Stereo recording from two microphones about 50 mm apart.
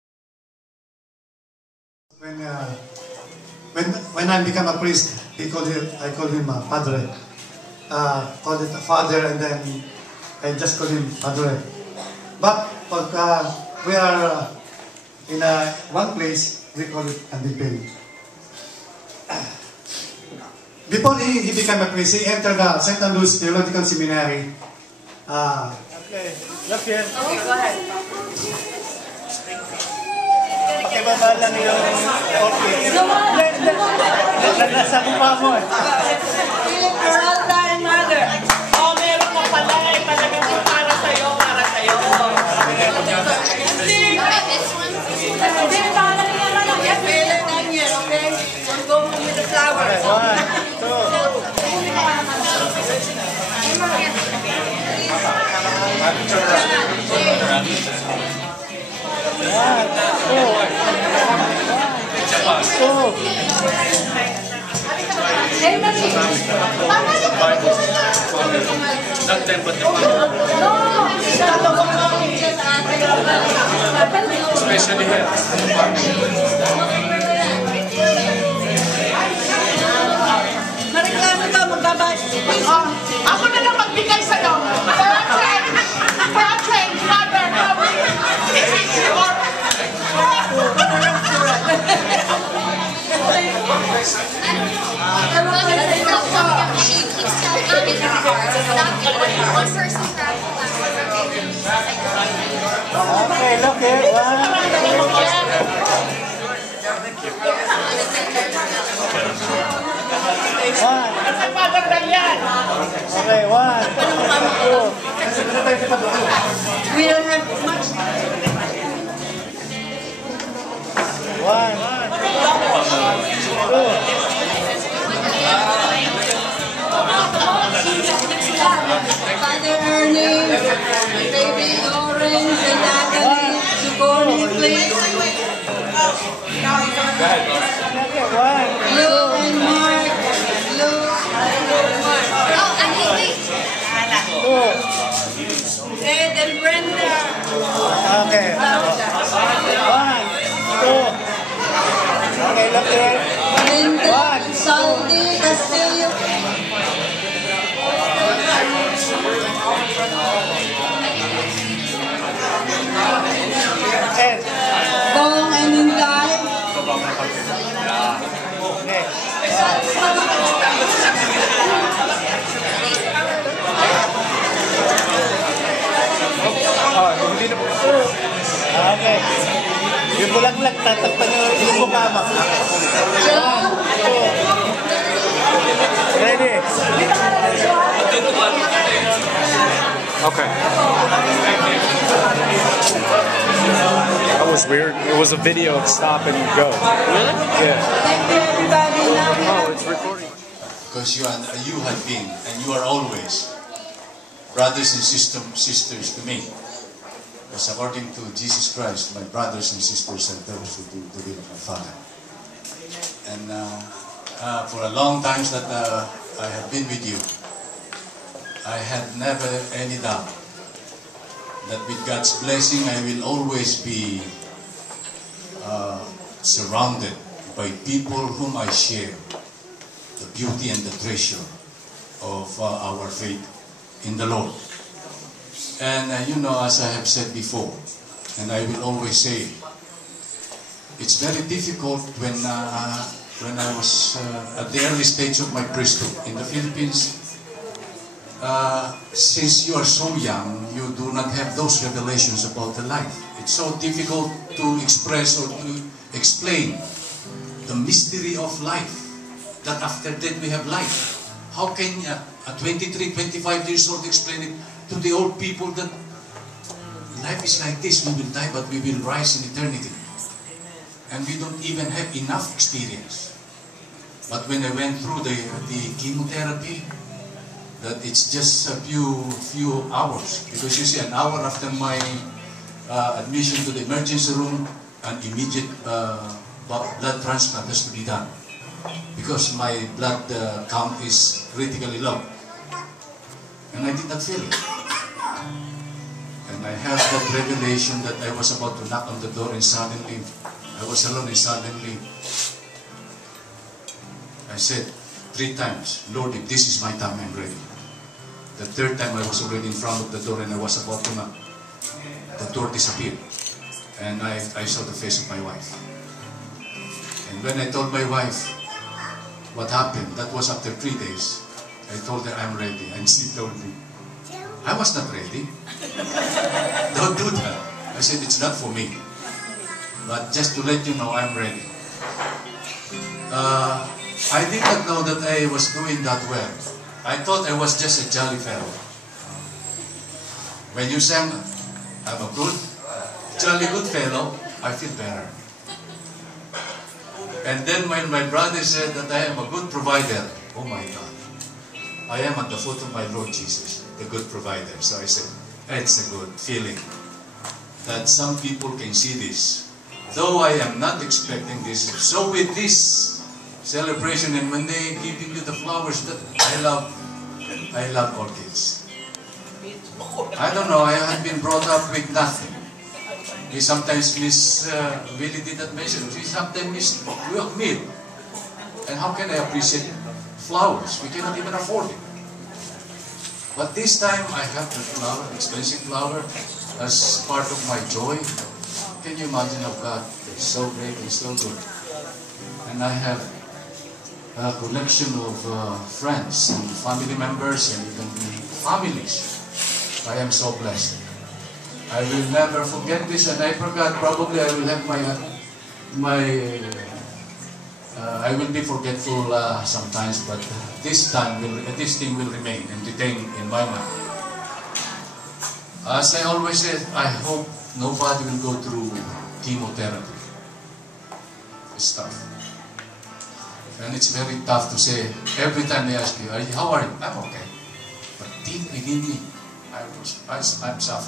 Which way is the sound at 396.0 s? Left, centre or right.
Centre.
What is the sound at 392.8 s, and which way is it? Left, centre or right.
A man's voice, left.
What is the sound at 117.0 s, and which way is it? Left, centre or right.
Speech, centre.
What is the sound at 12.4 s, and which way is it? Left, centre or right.
A man's voice, right.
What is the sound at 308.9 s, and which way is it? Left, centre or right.
A man's voice, centre.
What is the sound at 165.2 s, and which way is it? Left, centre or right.
Music, centre.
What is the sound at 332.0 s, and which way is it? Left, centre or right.
Music, left.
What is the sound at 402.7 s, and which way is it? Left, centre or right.
A man's voice, right.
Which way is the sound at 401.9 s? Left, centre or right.
Centre.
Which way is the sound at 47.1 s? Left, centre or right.
Centre.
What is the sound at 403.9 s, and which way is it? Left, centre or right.
Speech, centre.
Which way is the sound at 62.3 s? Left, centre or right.
Centre.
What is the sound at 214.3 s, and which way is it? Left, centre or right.
Speech, centre.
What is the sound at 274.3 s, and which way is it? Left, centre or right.
A man's voice, centre.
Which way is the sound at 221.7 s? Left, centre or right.
Centre.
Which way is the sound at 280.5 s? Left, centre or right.
Centre.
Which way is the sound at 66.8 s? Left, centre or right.
Centre.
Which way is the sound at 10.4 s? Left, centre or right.
Centre.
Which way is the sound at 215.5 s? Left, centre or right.
Centre.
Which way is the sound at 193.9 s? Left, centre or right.
Centre.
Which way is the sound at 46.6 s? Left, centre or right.
Centre.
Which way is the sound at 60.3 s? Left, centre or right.
Centre.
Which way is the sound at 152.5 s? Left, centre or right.
Left.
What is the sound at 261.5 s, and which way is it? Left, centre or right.
A man's voice, centre.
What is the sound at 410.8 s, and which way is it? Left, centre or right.
A man's voice, centre.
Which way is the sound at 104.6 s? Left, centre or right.
Centre.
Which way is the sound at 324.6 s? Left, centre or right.
Centre.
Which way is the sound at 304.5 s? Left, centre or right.
Centre.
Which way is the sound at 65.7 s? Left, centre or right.
Centre.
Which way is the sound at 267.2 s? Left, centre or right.
Centre.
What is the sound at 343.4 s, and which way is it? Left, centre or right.
A man's voice, centre.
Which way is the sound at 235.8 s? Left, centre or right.
Centre.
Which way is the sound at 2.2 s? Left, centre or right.
Centre.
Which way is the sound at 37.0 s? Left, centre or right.
Right.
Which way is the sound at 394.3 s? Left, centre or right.
Left.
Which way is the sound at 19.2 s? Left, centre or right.
Right.